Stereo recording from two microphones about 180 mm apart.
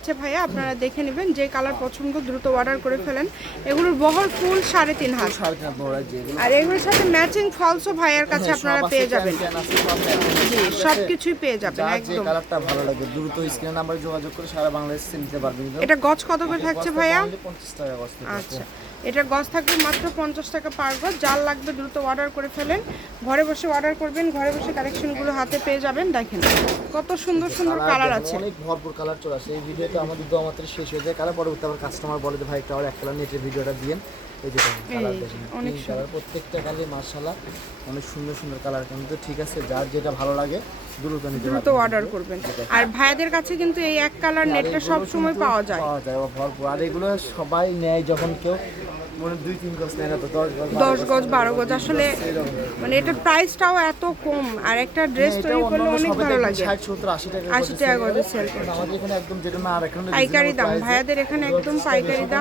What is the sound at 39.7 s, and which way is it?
Speech, 20° left (ahead or behind).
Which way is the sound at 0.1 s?
5° right (ahead or behind).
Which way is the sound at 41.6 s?
10° right (ahead or behind).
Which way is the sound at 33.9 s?
20° left (ahead or behind).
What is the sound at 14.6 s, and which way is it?
Speech, 5° right (ahead or behind).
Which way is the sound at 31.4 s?
15° left (ahead or behind).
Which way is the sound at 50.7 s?
10° right (ahead or behind).